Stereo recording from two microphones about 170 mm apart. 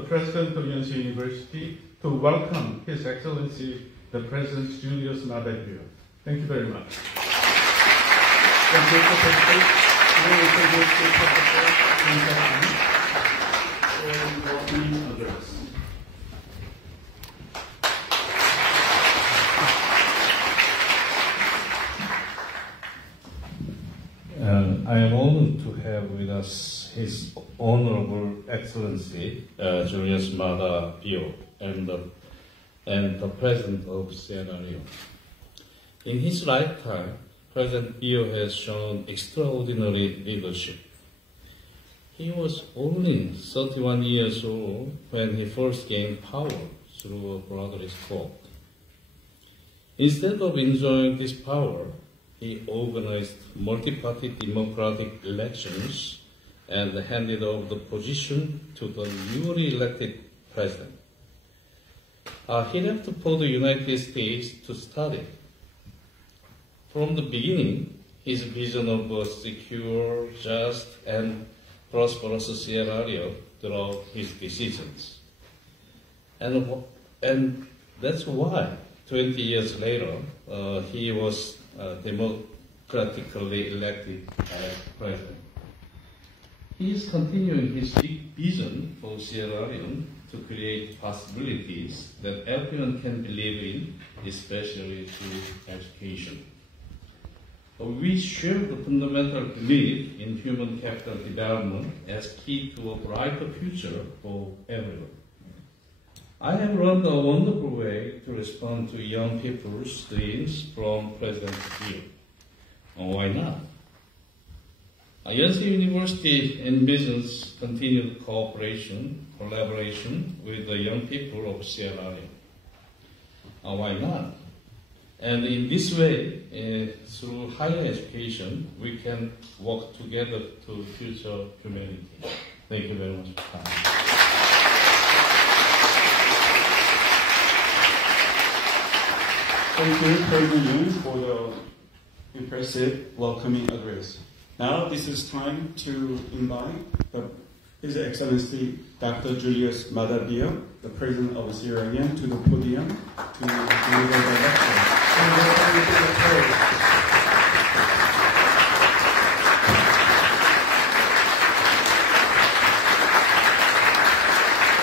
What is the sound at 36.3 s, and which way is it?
A man's voice, 35° left (ahead or behind).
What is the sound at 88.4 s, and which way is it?
A man's voice, 50° left (ahead or behind).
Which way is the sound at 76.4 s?
40° left (ahead or behind).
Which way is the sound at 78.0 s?
40° left (ahead or behind).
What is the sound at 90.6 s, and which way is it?
A man's voice, 50° left (ahead or behind).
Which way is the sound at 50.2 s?
35° left (ahead or behind).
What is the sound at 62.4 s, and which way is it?
A man's voice, 35° left (ahead or behind).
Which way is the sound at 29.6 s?
35° left (ahead or behind).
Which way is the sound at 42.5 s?
35° left (ahead or behind).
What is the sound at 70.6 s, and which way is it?
A man's voice, 40° left (ahead or behind).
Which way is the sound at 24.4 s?
20° left (ahead or behind).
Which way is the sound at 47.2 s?
35° left (ahead or behind).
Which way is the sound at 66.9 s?
35° left (ahead or behind).